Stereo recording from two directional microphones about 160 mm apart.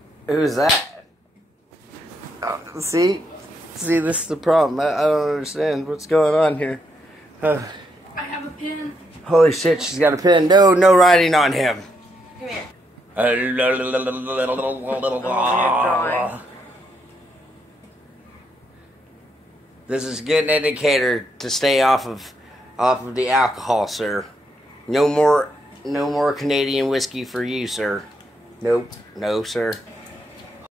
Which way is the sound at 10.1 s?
25° right (ahead or behind).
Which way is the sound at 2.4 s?
20° right (ahead or behind).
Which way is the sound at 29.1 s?
Centre (ahead or behind).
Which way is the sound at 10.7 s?
Centre (ahead or behind).